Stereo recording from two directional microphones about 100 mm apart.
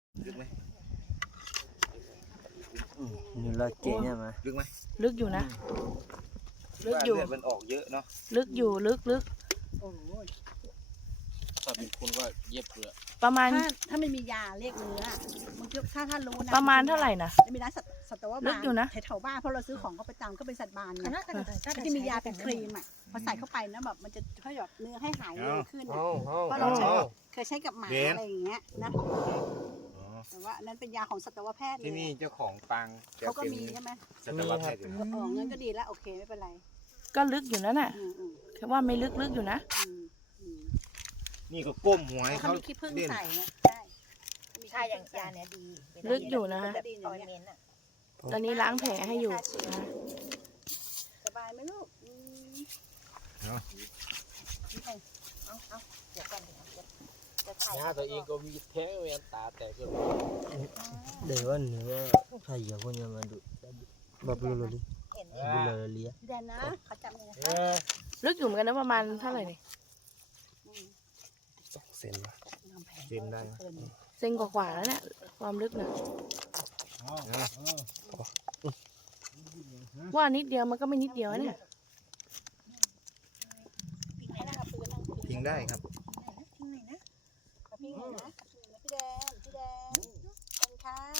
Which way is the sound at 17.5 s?
5° left (ahead or behind).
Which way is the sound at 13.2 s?
10° right (ahead or behind).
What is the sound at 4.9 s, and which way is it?
Speech, 5° right (ahead or behind).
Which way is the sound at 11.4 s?
75° left (ahead or behind).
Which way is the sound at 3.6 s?
20° left (ahead or behind).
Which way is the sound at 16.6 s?
15° right (ahead or behind).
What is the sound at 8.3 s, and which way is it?
Speech, 15° right (ahead or behind).